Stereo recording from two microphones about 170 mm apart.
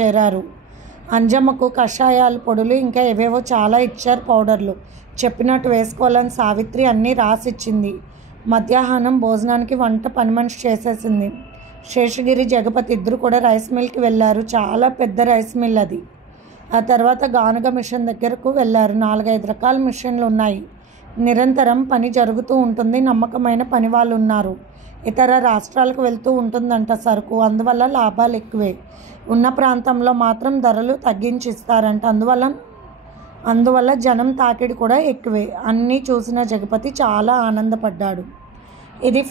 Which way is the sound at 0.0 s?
45° right (ahead or behind).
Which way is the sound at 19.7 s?
40° right (ahead or behind).